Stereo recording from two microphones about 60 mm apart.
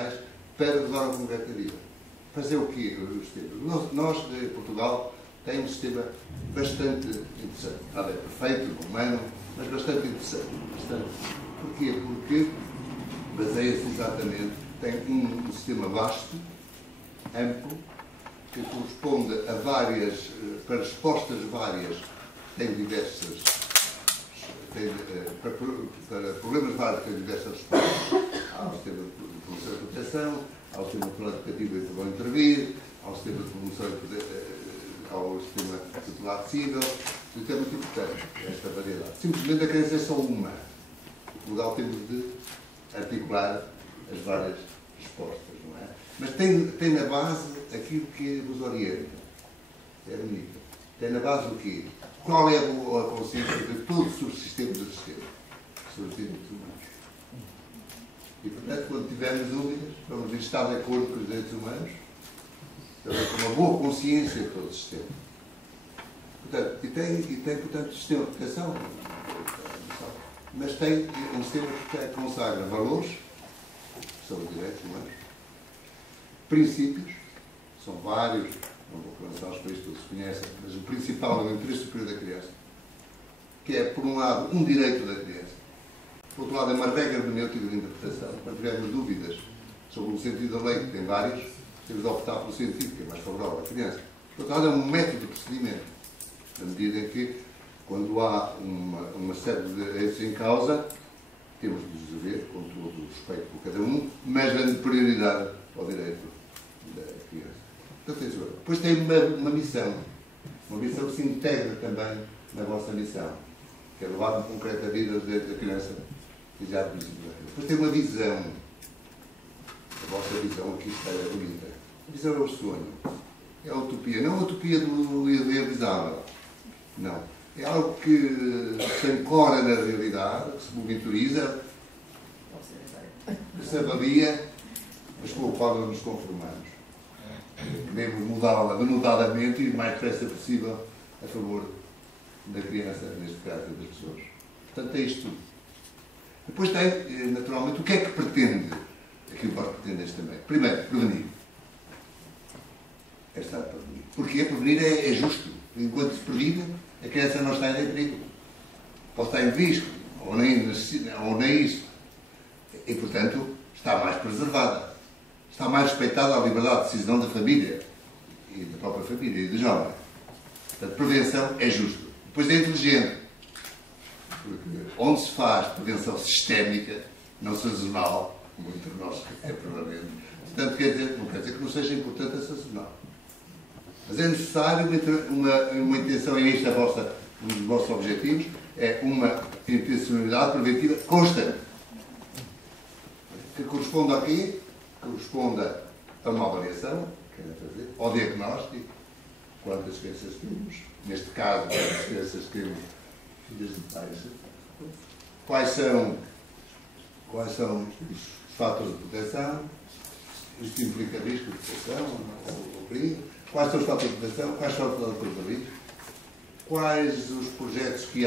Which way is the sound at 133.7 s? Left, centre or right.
Right.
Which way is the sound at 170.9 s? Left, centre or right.
Right.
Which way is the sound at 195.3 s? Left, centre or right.
Right.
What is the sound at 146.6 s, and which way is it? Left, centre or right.
A man's voice, right.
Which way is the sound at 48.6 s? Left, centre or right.
Right.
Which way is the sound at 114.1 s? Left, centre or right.
Right.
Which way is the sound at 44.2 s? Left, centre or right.
Right.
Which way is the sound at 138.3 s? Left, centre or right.
Right.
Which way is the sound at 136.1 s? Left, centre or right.
Centre.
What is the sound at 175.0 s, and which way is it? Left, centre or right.
A man's voice, right.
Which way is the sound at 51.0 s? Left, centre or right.
Centre.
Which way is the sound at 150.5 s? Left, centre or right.
Right.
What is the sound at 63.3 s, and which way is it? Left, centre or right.
Speech, right.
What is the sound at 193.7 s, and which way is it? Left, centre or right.
A man's voice, right.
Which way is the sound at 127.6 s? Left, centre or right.
Right.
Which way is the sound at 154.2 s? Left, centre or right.
Right.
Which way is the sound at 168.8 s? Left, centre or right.
Right.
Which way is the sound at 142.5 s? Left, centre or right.
Right.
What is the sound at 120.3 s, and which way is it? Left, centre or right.
Speech, left.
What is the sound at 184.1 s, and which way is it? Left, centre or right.
A man's voice, right.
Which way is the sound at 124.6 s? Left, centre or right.
Right.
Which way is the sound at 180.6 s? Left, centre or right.
Right.